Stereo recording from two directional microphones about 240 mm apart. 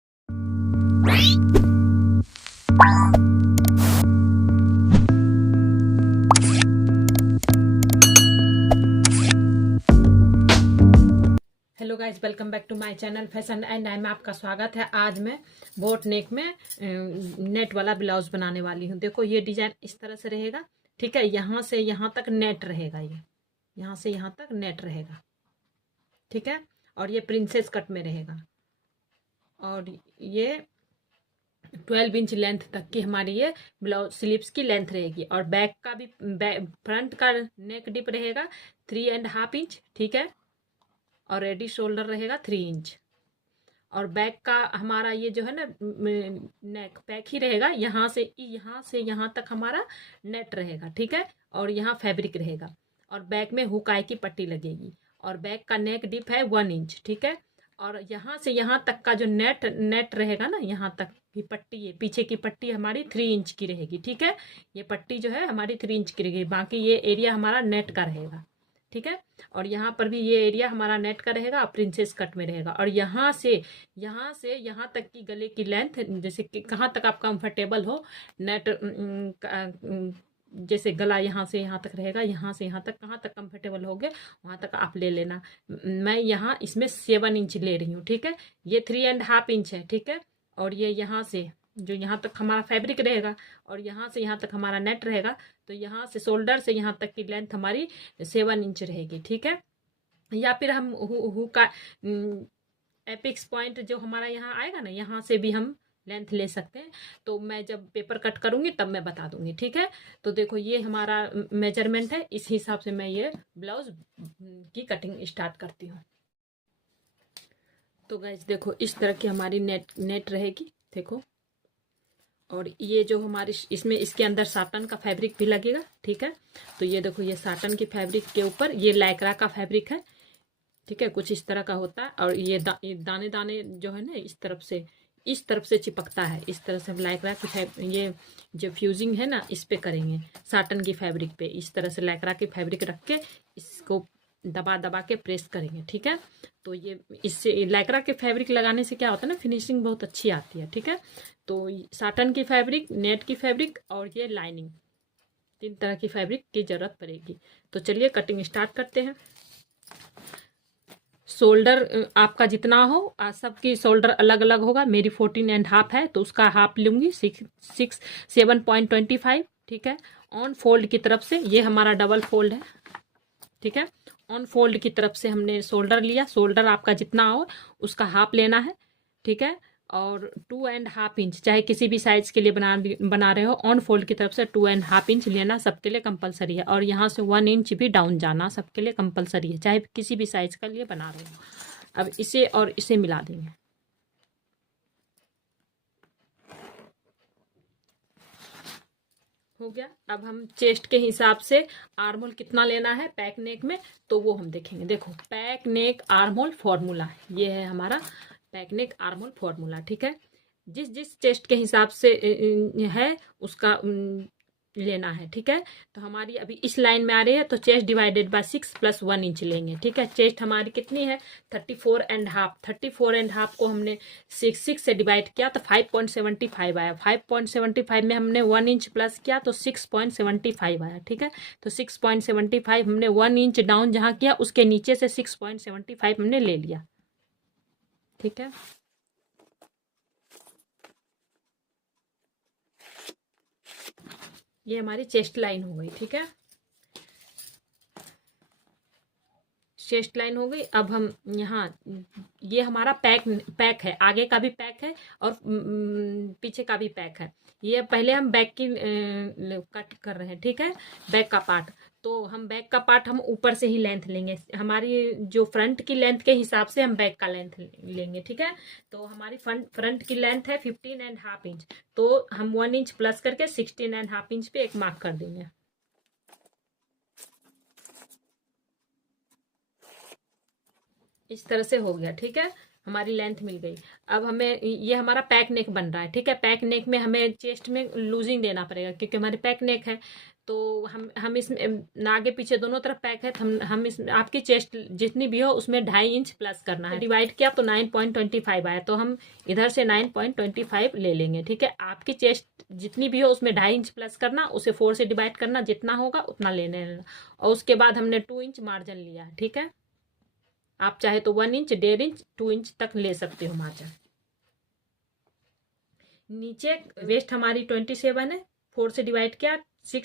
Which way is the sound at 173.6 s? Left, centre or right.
Right.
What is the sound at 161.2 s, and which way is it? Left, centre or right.
Speech, right.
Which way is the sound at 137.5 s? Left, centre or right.
Right.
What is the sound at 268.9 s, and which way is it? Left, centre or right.
Speech, right.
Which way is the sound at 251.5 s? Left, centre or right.
Right.